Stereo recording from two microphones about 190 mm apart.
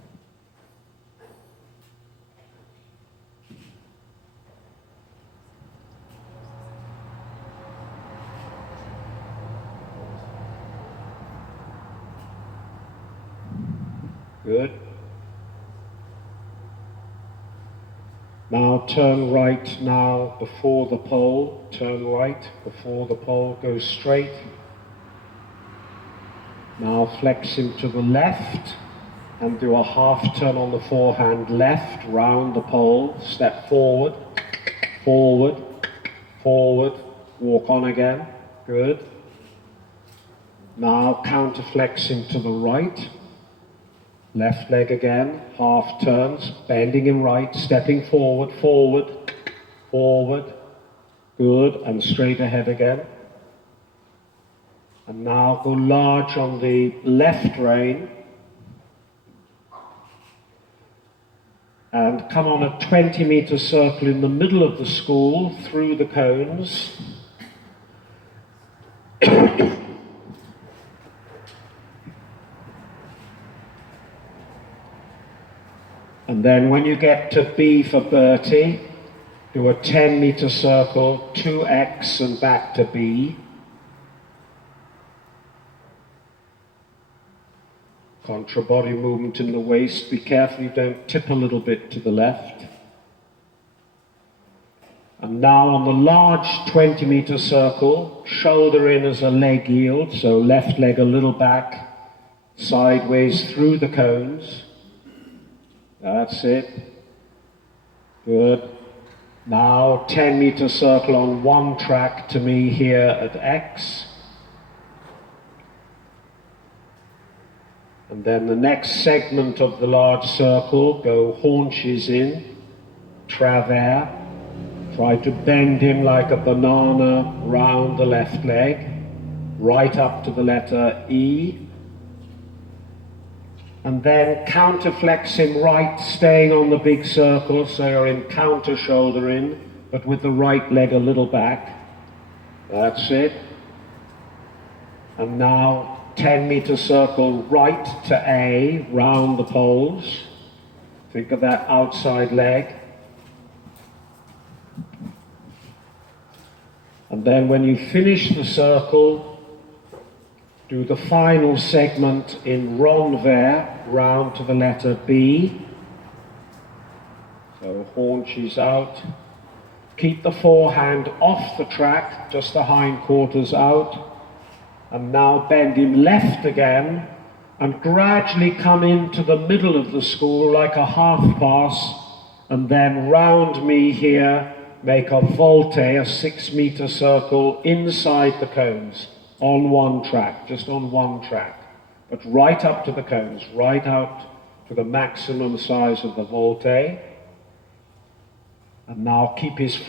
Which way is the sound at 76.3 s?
55° left (ahead or behind).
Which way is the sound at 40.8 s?
55° left (ahead or behind).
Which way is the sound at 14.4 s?
55° left (ahead or behind).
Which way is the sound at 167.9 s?
60° left (ahead or behind).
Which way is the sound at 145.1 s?
55° left (ahead or behind).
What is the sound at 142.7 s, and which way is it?
Speech, 55° left (ahead or behind).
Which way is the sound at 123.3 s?
55° left (ahead or behind).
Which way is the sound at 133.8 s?
60° left (ahead or behind).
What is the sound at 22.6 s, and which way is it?
A man's voice, 50° left (ahead or behind).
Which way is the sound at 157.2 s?
60° left (ahead or behind).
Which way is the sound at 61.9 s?
55° left (ahead or behind).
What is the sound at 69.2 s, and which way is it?
Cough, 60° left (ahead or behind).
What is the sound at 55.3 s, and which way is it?
Speech, 60° left (ahead or behind).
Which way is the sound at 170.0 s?
55° left (ahead or behind).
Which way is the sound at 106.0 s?
55° left (ahead or behind).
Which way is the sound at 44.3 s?
55° left (ahead or behind).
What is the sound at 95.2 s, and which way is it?
A man's voice, 55° left (ahead or behind).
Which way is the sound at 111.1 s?
60° left (ahead or behind).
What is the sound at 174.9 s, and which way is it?
Speech, 60° left (ahead or behind).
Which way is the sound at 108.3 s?
60° left (ahead or behind).